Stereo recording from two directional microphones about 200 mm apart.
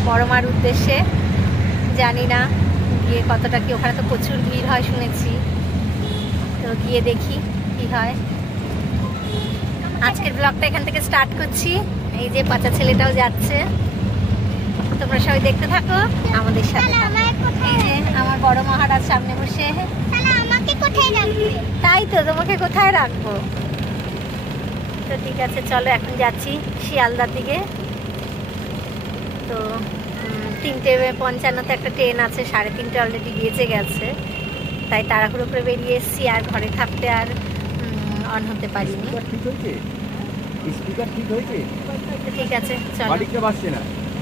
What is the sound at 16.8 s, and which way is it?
Speech, 30° right (ahead or behind).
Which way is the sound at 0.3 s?
5° left (ahead or behind).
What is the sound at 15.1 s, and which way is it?
Speech, centre (ahead or behind).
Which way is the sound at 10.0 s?
Centre (ahead or behind).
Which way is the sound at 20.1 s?
40° right (ahead or behind).